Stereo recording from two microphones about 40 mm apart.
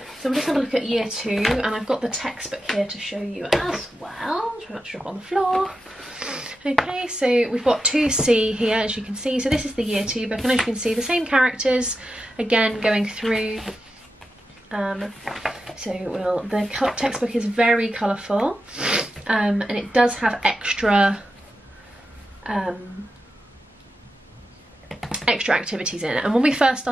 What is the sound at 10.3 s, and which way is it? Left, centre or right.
Speech, centre.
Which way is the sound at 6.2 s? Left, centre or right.
Right.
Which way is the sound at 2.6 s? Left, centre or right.
Centre.